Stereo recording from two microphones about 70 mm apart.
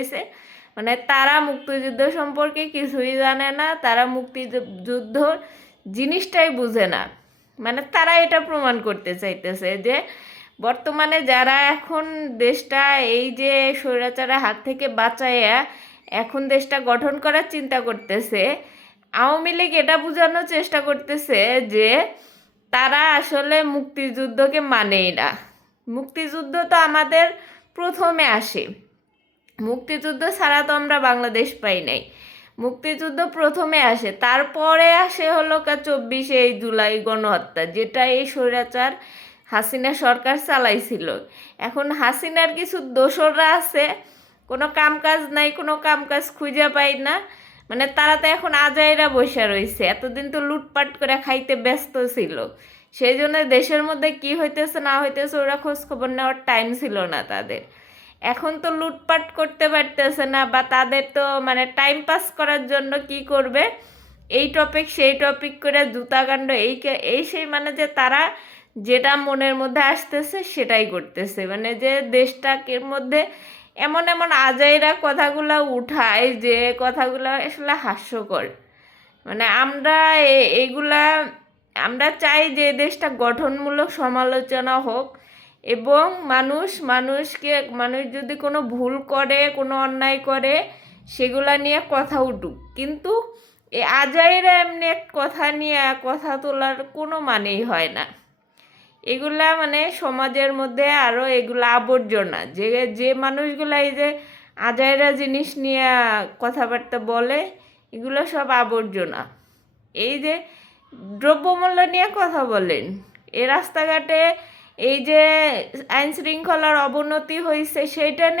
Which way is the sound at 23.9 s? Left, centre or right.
Right.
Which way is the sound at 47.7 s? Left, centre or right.
Right.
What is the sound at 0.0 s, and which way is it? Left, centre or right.
A woman's voice, right.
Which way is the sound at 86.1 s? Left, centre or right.
Right.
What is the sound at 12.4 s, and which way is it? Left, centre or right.
A woman's voice, right.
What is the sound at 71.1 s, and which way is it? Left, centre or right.
A woman's voice, right.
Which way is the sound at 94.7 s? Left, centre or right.
Right.